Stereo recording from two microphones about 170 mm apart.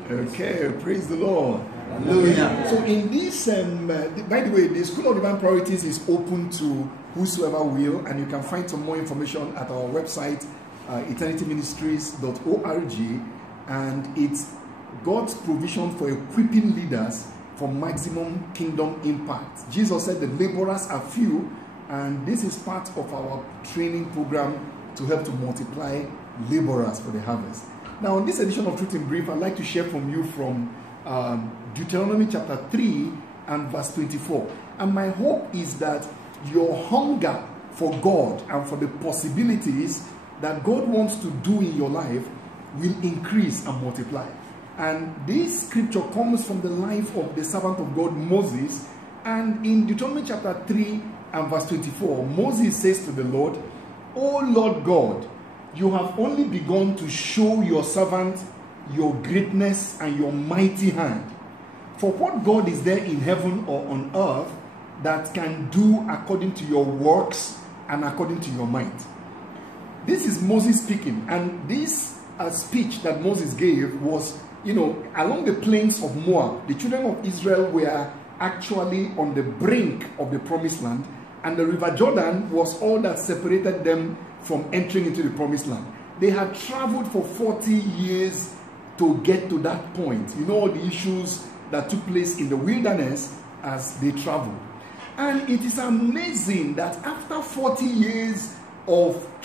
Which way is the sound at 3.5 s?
50° left (ahead or behind).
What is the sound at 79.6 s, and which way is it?
A woman's voice, 10° left (ahead or behind).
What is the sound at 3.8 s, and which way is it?
A man's voice, 65° left (ahead or behind).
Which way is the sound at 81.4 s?
10° left (ahead or behind).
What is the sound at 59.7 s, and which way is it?
A woman's voice, 5° left (ahead or behind).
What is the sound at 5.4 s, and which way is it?
Speech, 50° left (ahead or behind).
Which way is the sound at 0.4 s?
Centre (ahead or behind).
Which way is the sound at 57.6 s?
Centre (ahead or behind).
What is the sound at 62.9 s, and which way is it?
Speech, 5° left (ahead or behind).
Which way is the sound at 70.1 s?
10° left (ahead or behind).